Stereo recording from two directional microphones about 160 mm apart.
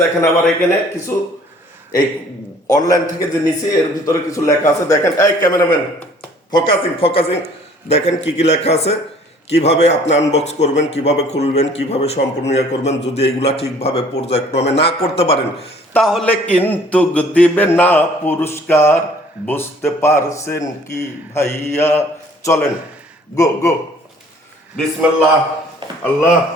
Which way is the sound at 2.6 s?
20° left (ahead or behind).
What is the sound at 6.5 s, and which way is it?
A man's voice, 30° left (ahead or behind).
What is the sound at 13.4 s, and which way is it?
A man's voice, 40° left (ahead or behind).